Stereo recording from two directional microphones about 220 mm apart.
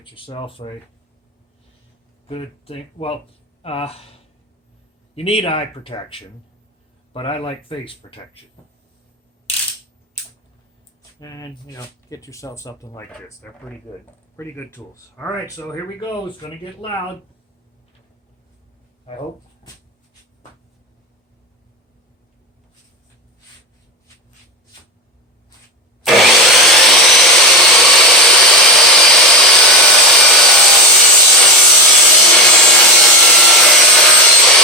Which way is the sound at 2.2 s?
25° left (ahead or behind).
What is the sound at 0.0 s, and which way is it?
Speech, 25° left (ahead or behind).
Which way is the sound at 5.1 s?
25° left (ahead or behind).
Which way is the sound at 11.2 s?
15° left (ahead or behind).